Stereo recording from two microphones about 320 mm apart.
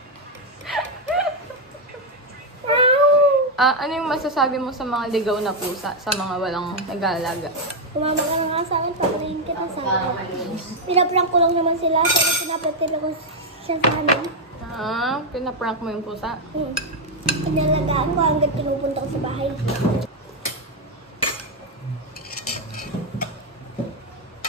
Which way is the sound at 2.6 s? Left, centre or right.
Centre.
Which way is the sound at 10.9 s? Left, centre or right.
Centre.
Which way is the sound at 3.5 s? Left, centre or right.
Centre.